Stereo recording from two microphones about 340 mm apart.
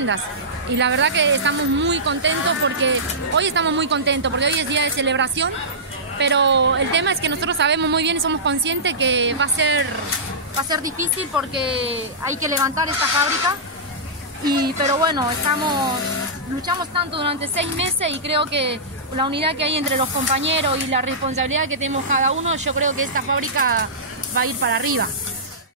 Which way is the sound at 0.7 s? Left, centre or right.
Right.